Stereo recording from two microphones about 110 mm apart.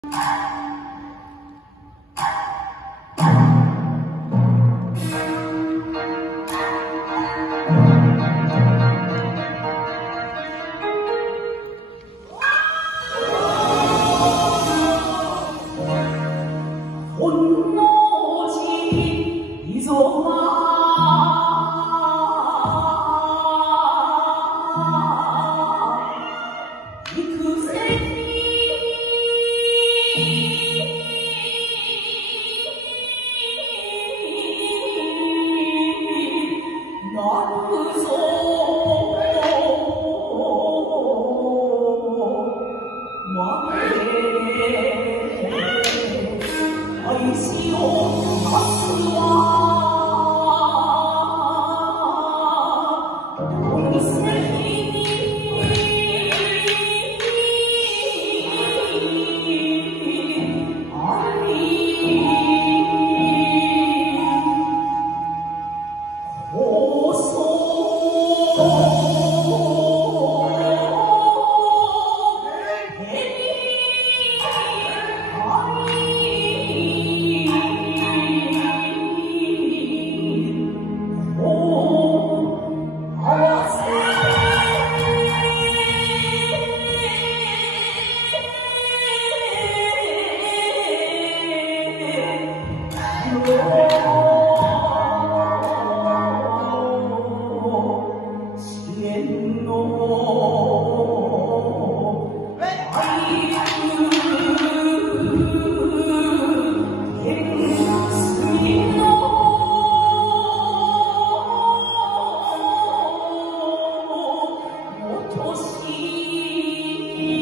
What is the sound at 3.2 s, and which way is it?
Music, 30° right (ahead or behind).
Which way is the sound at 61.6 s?
30° left (ahead or behind).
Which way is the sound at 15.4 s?
30° right (ahead or behind).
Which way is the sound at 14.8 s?
Centre (ahead or behind).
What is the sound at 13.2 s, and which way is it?
Music, 30° right (ahead or behind).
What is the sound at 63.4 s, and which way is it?
Music, 25° right (ahead or behind).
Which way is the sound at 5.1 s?
30° right (ahead or behind).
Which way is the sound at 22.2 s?
30° right (ahead or behind).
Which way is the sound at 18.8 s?
30° right (ahead or behind).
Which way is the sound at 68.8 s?
30° left (ahead or behind).